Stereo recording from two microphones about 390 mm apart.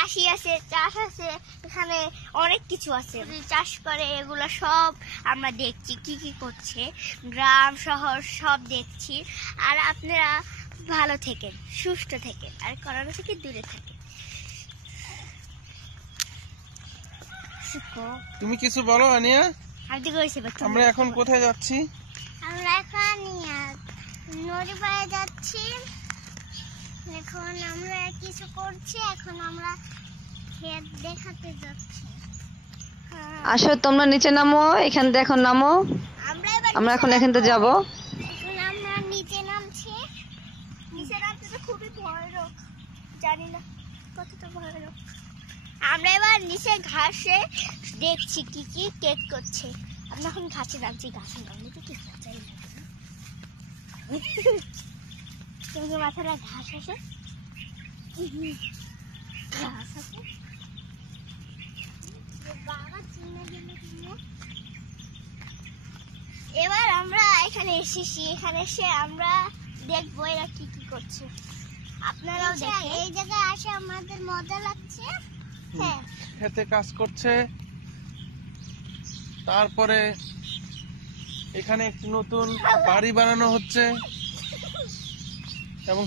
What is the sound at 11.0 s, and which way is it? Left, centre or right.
Speech, right.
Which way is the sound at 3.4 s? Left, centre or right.
Centre.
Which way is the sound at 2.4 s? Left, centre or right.
Right.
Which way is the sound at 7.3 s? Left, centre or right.
Centre.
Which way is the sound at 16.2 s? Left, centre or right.
Centre.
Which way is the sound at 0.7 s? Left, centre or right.
Centre.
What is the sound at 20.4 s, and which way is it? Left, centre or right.
Speech, right.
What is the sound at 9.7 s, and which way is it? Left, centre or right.
Speech, centre.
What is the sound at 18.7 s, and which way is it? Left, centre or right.
Speech, right.